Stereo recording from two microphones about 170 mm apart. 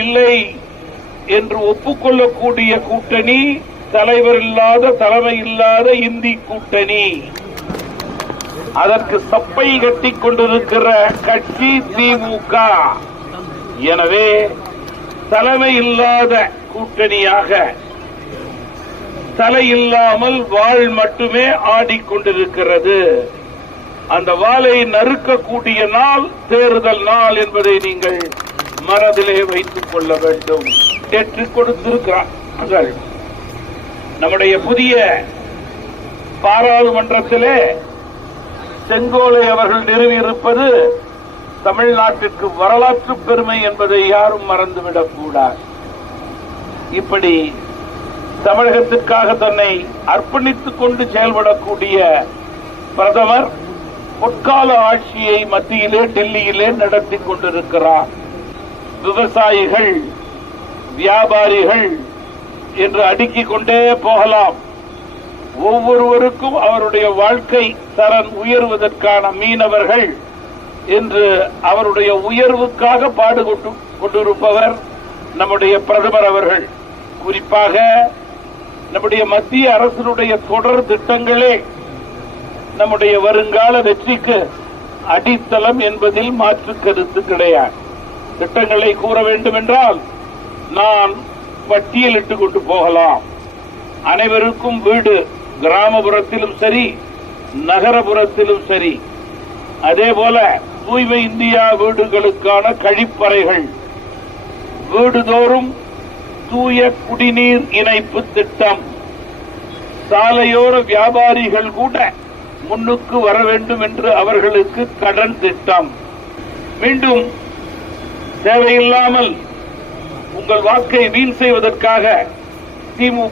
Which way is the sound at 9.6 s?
35° left (ahead or behind).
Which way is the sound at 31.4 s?
45° left (ahead or behind).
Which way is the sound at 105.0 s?
45° right (ahead or behind).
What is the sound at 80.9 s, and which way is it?
A man's voice, 35° right (ahead or behind).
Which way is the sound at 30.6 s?
55° left (ahead or behind).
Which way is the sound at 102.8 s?
40° right (ahead or behind).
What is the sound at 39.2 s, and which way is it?
A man's voice, 20° left (ahead or behind).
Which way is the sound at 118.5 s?
50° right (ahead or behind).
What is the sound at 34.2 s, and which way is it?
A man's voice, 45° right (ahead or behind).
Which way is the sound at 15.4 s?
40° right (ahead or behind).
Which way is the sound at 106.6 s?
45° right (ahead or behind).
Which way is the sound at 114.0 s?
45° right (ahead or behind).